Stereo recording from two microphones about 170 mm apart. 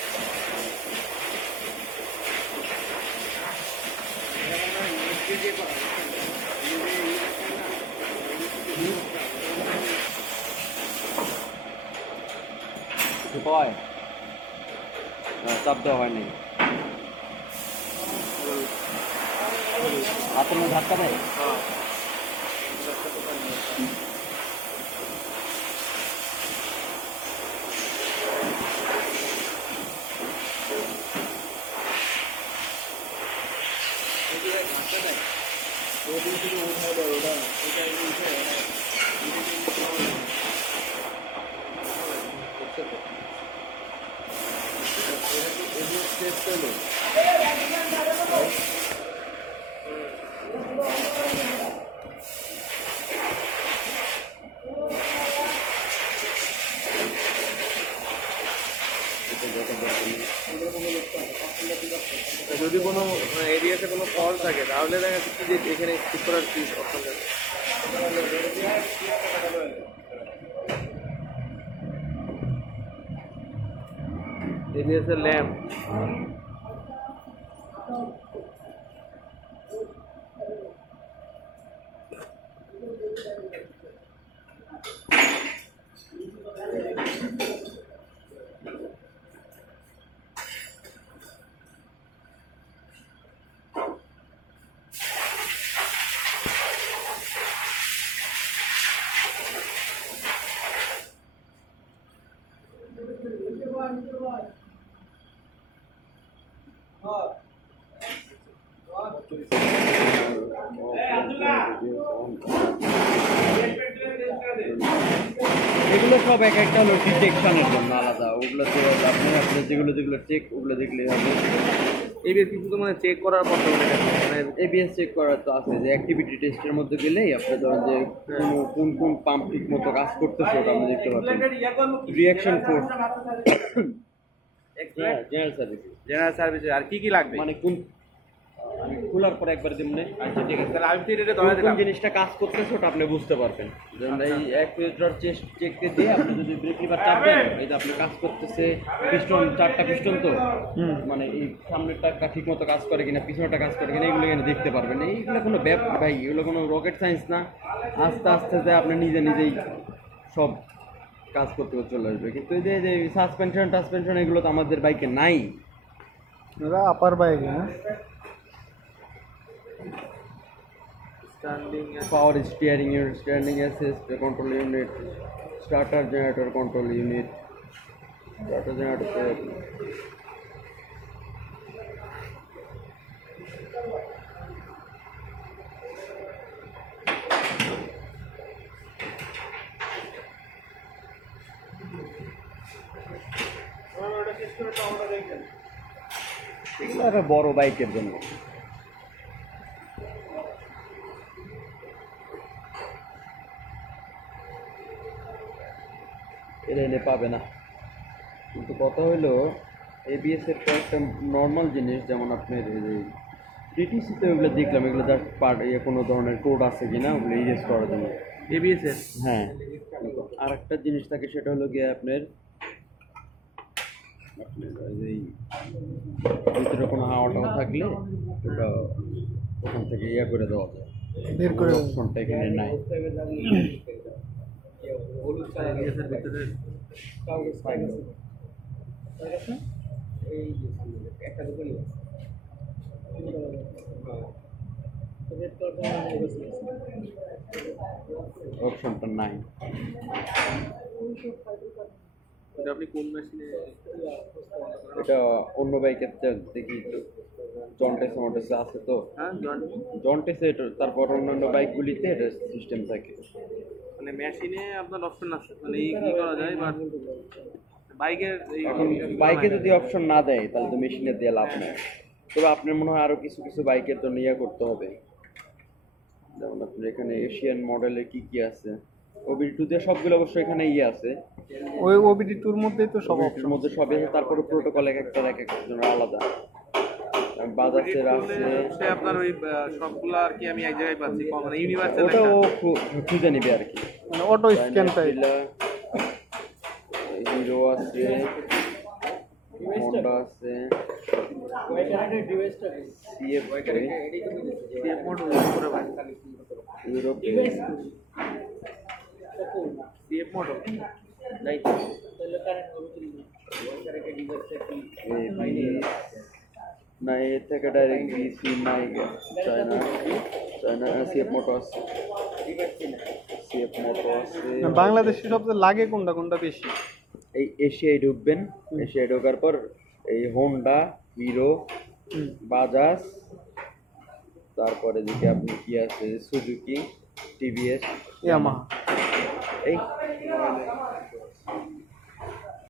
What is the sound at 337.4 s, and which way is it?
Speech, 55° left (ahead or behind).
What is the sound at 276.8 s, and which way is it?
Speech, 55° left (ahead or behind).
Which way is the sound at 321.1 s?
60° left (ahead or behind).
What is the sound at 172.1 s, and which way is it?
Speech, 50° left (ahead or behind).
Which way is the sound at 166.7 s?
5° right (ahead or behind).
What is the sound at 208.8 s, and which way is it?
Speech, 50° left (ahead or behind).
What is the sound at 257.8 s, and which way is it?
Speech, 50° left (ahead or behind).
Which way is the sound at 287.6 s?
65° left (ahead or behind).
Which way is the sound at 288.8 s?
10° left (ahead or behind).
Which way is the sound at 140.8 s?
15° left (ahead or behind).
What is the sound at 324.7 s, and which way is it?
A man's voice, 5° right (ahead or behind).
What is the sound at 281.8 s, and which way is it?
Speech, 10° right (ahead or behind).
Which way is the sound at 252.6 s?
20° left (ahead or behind).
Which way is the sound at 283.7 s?
65° left (ahead or behind).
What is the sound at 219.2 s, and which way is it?
Speech, 50° left (ahead or behind).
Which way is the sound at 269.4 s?
55° left (ahead or behind).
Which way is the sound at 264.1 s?
5° left (ahead or behind).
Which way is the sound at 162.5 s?
50° left (ahead or behind).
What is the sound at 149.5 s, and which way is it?
Speech, 60° left (ahead or behind).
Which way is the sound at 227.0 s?
60° left (ahead or behind).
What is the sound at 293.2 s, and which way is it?
Speech, 60° left (ahead or behind).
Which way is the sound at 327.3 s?
65° left (ahead or behind).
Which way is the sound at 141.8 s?
55° left (ahead or behind).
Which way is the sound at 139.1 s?
65° left (ahead or behind).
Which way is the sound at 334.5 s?
55° left (ahead or behind).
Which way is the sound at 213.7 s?
55° left (ahead or behind).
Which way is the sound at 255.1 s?
55° left (ahead or behind).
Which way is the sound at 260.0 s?
60° left (ahead or behind).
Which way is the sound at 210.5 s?
55° left (ahead or behind).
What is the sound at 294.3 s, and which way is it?
Speech, 10° right (ahead or behind).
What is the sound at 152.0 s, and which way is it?
Speech, 55° left (ahead or behind).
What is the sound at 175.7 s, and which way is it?
Speech, 55° left (ahead or behind).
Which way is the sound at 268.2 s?
10° left (ahead or behind).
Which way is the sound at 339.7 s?
60° left (ahead or behind).